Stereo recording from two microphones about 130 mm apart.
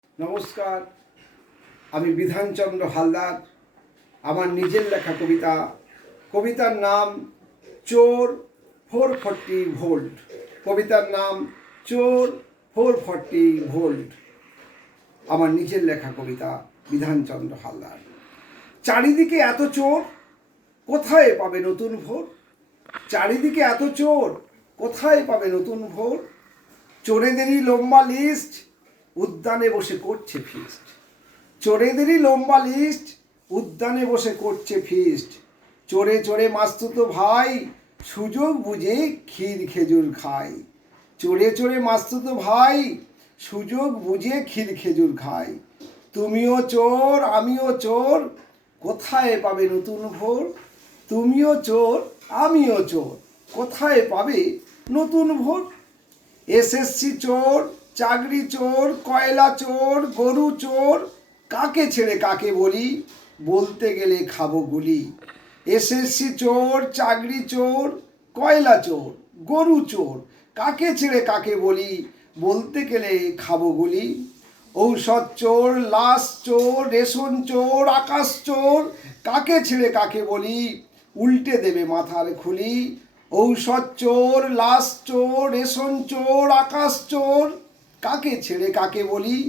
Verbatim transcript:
নমস্কার, আমি বিধানচন্দ্র হালদার। আমার নিজের লেখা কবিতা, কবিতার নাম চোর ফোর ফর্টি ভোল্ট। কবিতার নাম চোর ফোর ফর্টি ভোল্ট। আমার নিজের লেখা কবিতা, বিধানচন্দ্র হালদার। চারিদিকে এত চোর, কোথায় পাবে নতুন ভোর? চারিদিকে এত চোর, কোথায় পাবে নতুন ভোর? চোরেদেরই লম্বা লিস্ট, উদ্যানে বসে করছে ফিস্ট। চোরেদেরই লম্বা লিস্ট, উদ্যানে বসে করছে ফিস্ট। চোরে চোরে মাস্তুতো ভাই, সুযোগ বুঝে ক্ষীর খেজুর খায়। চোরে চোরে মাস্তুতো ভাই, সুযোগ বুঝে ক্ষীর খেজুর খায়। তুমিও চোর, আমিও চোর, কোথায় পাবে নতুন ভোর? তুমিও চোর, আমিও চোর, কোথায় পাবে নতুন ভোর? এসএসসি চোর, চাকরি চোর, কয়লা চোর, গরু চোর, কাকে ছেড়ে কাকে বলি, বলতে গেলে খাবো গুলি। এসএসসি চোর, চাকরি চোর, কয়লা চোর, গরু চোর, কাকে ছেড়ে কাকে বলি, বলতে গেলে খাবো গুলি। ঔষধ চোর, লাশ চোর, রেশন চোর, আকাশ চোর, কাকে ছেড়ে কাকে বলি, উল্টে দেবে মাথার খুলি। ঔষধ চোর, লাশ চোর, রেশন চোর, আকাশ চোর, কাকে ছেড়ে কাকে বলি,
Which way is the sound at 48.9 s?
20° left (ahead or behind).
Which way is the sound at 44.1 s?
15° left (ahead or behind).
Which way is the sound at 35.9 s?
15° left (ahead or behind).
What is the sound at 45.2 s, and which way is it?
A man's voice, 15° left (ahead or behind).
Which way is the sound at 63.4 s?
10° left (ahead or behind).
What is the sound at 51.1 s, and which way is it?
A man's voice, 20° left (ahead or behind).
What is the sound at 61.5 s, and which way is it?
A man's voice, 15° left (ahead or behind).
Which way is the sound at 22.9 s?
10° left (ahead or behind).